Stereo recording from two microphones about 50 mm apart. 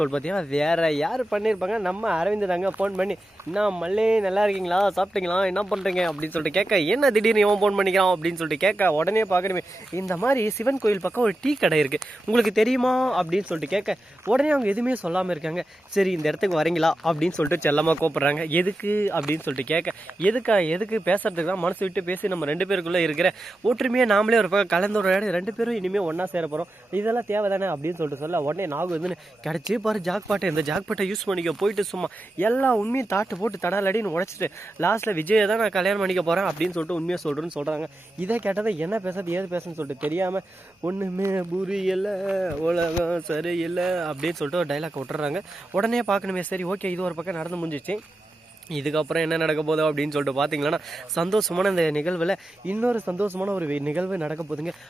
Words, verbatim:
பார்த்தீங்கன்னா வேறு யார் பண்ணியிருப்பாங்க, நம்ம அரவிந்த் தாங்க ஃபோன் பண்ணி என்ன மல்லே நல்லா இருக்கீங்களா, சாப்பிட்டீங்களா, என்ன பண்ணுறீங்க அப்படின்னு சொல்லிட்டு கேட்க, என்ன திடீர்னு இவன் ஃபோன் பண்ணிக்கிறான் அப்படின்னு சொல்லிட்டு கேட்க, உடனே பார்க்கணுமே இந்த மாதிரி சிவன் கோயில் பக்கம் ஒரு டீ கடை இருக்குது உங்களுக்கு தெரியுமா அப்படின்னு சொல்லிட்டு கேட்க, உடனே அவங்க எதுவுமே சொல்லாமல் இருக்காங்க. சரி இந்த இடத்துக்கு வரீங்களா அப்படின்னு சொல்லிட்டு செல்லமாக கூப்பிட்றாங்க. எதுக்கு அப்படின்னு சொல்லிட்டு கேட்க, எதுக்கா எதுக்கு பேசுறதுக்கு தான், மனசு விட்டு பேசி நம்ம ரெண்டு பேருக்குள்ளே இருக்கிற ஒற்றுமையை நாமளே ஒரு பக்கம் கலந்து ஒரு ரெண்டு பேரும் இனிமேல் ஒன்றா சேர போகிறோம், இதெல்லாம் தேவை தானே அப்படின்னு சொல்லிட்டு சொல்ல, உடனே நாகு வந்து கிடச்சி பாரு ஜாக் பாட்டை, இந்த ஜாக் பாட்டை யூஸ் பண்ணிக்க போயிட்டு சும்மா எல்லா உண்மையும் தாட்டு போட்டு தடாலடின்னு உடைச்சிட்டு லாஸ்ட்டில் விஜயை தான் நான் கல்யாணம் பண்ணிக்க போகிறேன் அப்படின்னு சொல்லிட்டு உண்மையை சொல்கிறேன்னு சொல்கிறாங்க. இதை கேட்டதை என்ன பேசுறது ஏது பேசுன்னு சொல்லிட்டு தெரியாமல் ஒன்றுமே புரியலை உலகம் சரியில்லை அப்படின்னு சொல்லிட்டு ஒரு டைலாக் விட்டுறாங்க. உடனே பார்க்கணுமே சரி ஓகே இது ஒரு பக்கம் நடந்து முடிஞ்சிச்சு, இதுக்கப்புறம் என்ன நடக்க போதோ அப்படின்னு சொல்லிட்டு பார்த்தீங்கன்னா சந்தோஷமான இந்த நிகழ்வில் இன்னொரு சந்தோஷமான ஒரு நிகழ்வு நடக்க போதுங்க.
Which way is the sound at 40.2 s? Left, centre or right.
Right.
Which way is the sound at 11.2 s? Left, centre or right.
Centre.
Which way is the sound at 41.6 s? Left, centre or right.
Centre.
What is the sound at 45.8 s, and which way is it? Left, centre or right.
Speech, centre.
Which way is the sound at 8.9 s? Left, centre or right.
Left.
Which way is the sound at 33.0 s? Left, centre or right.
Left.